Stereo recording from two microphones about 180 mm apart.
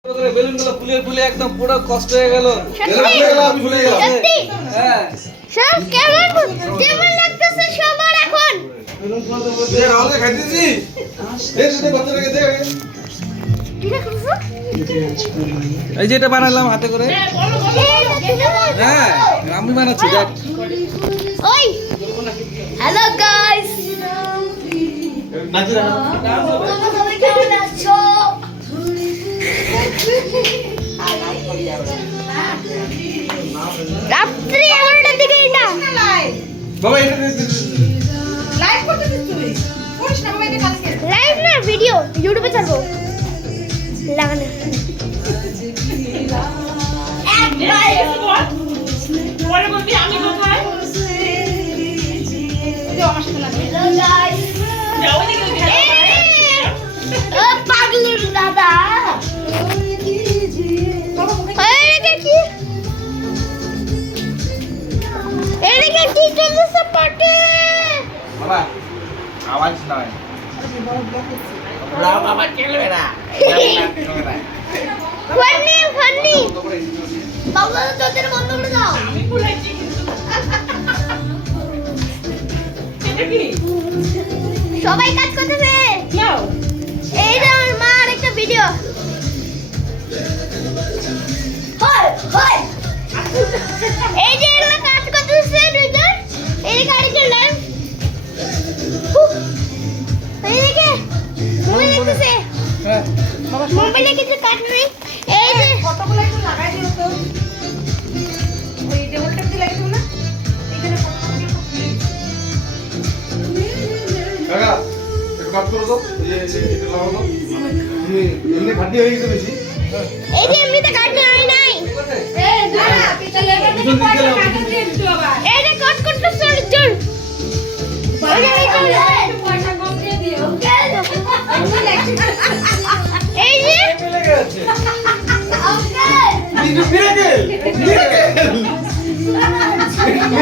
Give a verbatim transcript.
বেলুনগুলো ফুলে ফুলে একদম পুরো কষ্ট হয়ে গেল। বেলুন ফুলে গেল হ্যাঁ সব কেমন কেমন লাগতেছে সবার এখন? বেলুন ফুলে তো বলতে রাহুলকে খাইতেছি। দে দে বাচ্চাটাকে দে। কি রাখছো? এই যে এটা বানালাম হাতে করে। হ্যাঁ আমি বানাচ্ছি দেখ। ওই হ্যালো গাইস নাচি রাখো। তোমরা সবাই কেমন আছো? রাত্রি এগারোটার দিকে এটা বাবা এটা লাইভ করতে দিস তুই করিস না বাবা এটা কালকে লাইভ না ভিডিও ইউটিউবে ছাড়বো লাগানো এক ভাই পরে বলবি আমি কোথায় যে আমার সাথে লাগবে গাইস যাও দিকে ও পাগলের দাদা বাবা আওয়াজ নয় বাবা বাবা চলবে না চলবে না ফানি ফানি বাবা তোদের বন্ধ করে দাও আমি ভুলাইছি কিন্তু এটা কি সবাই কাজ করতেছে যাও এই যে আমার মার একটা ভিডিও হয় হয় এই যে এগুলো কাজ করতেছে দুইজন এই গাড়িতে লাইভ এই দেখে মুভি দেখতেছে হ্যাঁ বাবা মোবাইলে কিছু কাট নাই এই যে ফটোগুলো একটু লাগাই দিও তো ওই টেবিলটা দিয়ে লাগাই দাও না এইখানে ফটো লাগা একটু কাট করো তো এই যে এটা লাগাও তো তুমি এমনি খাটি হয়ে গেছে বেশি এই যে এমনিতে কাট নাই নাই এই না পিছলে এটা কাট দিয়ে দিও বাবা এই যে কাট করতে চল চল পয়সা কম দিয়ে দিও এই যে আঙ্কেল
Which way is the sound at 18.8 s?
70° left (ahead or behind).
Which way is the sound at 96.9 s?
25° left (ahead or behind).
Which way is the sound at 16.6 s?
35° left (ahead or behind).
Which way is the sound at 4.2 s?
5° left (ahead or behind).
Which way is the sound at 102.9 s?
55° left (ahead or behind).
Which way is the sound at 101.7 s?
50° left (ahead or behind).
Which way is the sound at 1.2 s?
10° left (ahead or behind).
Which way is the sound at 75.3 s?
10° left (ahead or behind).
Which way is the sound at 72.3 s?
30° right (ahead or behind).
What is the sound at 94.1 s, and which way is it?
Music, 5° left (ahead or behind).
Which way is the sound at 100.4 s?
15° left (ahead or behind).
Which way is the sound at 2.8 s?
Centre (ahead or behind).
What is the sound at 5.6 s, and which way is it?
A man's voice, 15° left (ahead or behind).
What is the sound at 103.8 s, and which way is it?
Children playing, 40° left (ahead or behind).